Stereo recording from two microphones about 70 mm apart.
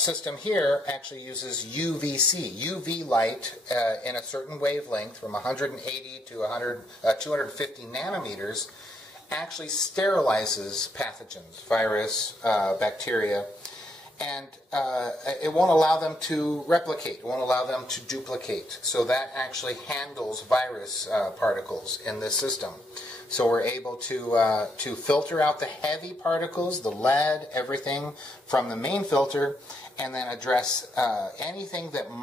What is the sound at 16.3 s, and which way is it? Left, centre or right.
Speech, centre.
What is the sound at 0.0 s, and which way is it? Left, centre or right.
Speech, centre.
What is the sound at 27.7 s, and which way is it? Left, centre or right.
Speech, centre.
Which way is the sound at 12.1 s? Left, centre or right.
Centre.